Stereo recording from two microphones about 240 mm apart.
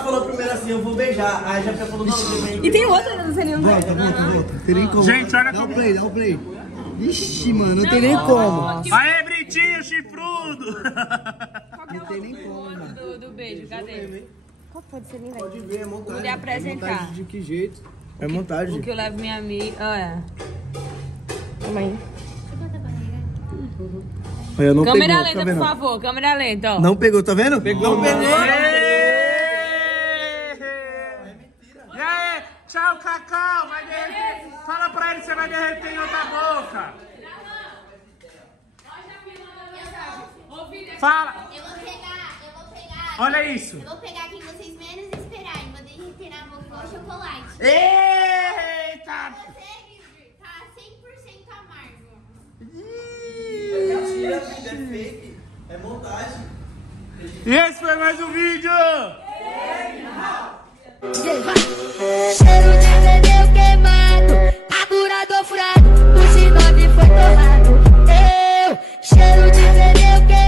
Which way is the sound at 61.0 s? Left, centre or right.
Centre.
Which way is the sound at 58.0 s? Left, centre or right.
Centre.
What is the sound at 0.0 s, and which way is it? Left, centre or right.
A man's voice, centre.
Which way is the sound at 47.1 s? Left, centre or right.
Centre.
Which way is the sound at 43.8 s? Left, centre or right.
Centre.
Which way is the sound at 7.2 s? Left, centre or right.
Left.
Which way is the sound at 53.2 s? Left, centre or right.
Centre.